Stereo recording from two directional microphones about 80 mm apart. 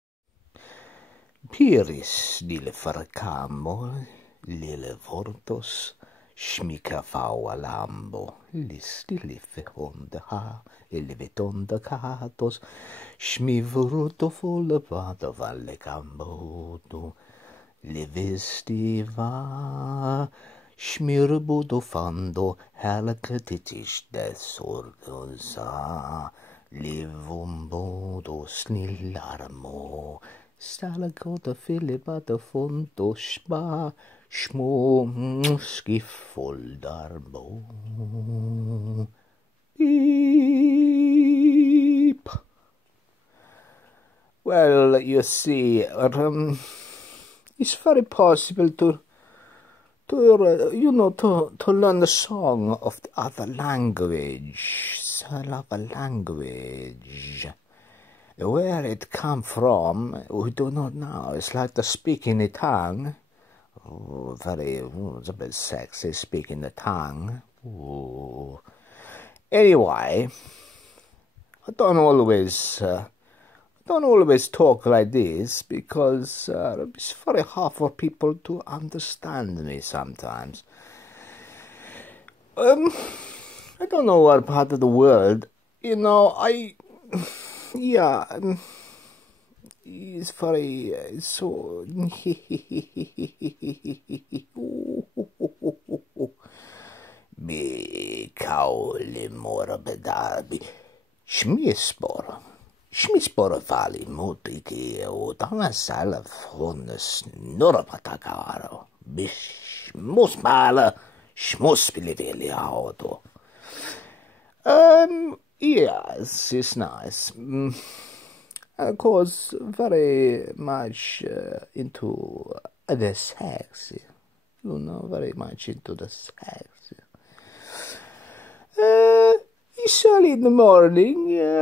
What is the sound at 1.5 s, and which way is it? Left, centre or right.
Mantra, centre.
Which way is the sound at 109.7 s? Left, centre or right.
Left.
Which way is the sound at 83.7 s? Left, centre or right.
Left.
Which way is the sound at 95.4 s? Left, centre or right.
Centre.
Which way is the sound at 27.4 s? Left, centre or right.
Centre.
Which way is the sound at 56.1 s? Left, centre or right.
Left.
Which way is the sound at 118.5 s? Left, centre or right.
Left.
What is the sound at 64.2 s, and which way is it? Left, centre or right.
Speech, left.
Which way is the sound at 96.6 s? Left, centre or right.
Left.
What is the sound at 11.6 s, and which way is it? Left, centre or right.
Mantra, centre.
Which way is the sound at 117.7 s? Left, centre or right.
Centre.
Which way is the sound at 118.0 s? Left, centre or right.
Left.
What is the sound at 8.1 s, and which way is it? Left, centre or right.
Speech, centre.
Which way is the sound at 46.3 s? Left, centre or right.
Centre.